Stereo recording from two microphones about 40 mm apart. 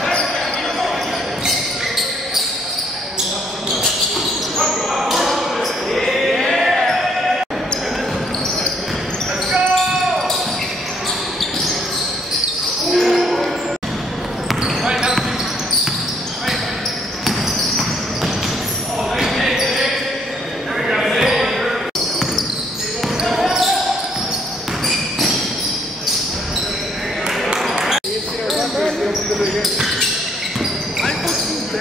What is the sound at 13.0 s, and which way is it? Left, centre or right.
Basketball bounce, centre.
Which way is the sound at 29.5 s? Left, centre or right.
Centre.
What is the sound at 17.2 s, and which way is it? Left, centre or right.
Basketball bounce, centre.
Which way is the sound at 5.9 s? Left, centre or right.
Centre.